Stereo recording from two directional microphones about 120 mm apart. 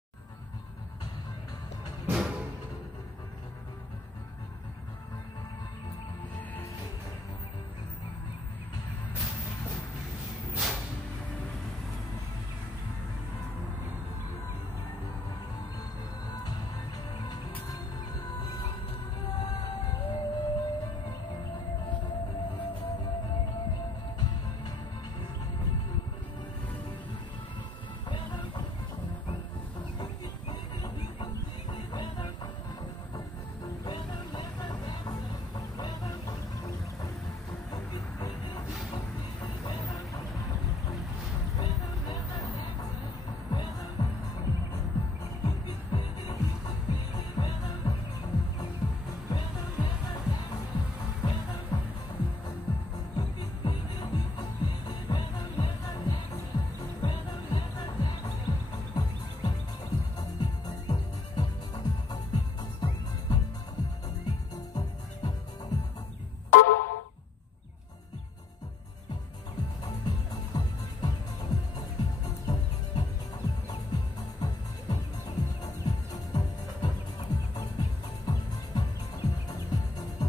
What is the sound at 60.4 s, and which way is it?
Music, 35° left (ahead or behind).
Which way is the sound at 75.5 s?
30° left (ahead or behind).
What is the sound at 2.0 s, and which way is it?
Music, 5° right (ahead or behind).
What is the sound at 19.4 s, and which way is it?
Music, 30° left (ahead or behind).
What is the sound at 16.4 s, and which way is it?
Music, 35° left (ahead or behind).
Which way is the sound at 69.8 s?
35° left (ahead or behind).